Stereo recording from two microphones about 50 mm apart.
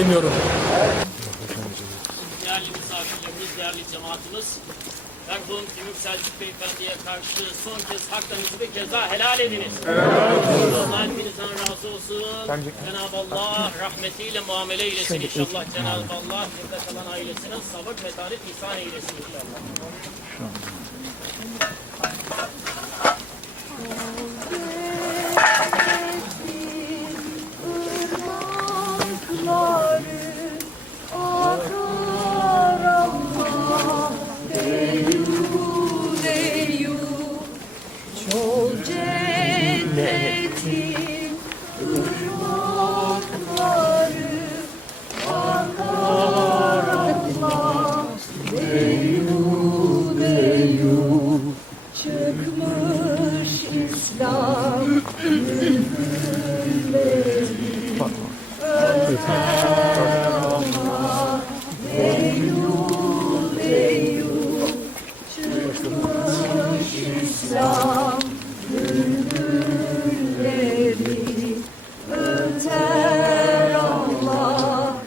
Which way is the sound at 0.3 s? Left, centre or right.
Right.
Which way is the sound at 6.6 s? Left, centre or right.
Left.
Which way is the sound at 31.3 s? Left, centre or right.
Left.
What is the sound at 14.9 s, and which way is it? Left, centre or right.
Speech, centre.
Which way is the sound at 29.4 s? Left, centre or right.
Left.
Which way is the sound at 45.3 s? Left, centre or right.
Left.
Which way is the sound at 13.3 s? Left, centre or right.
Left.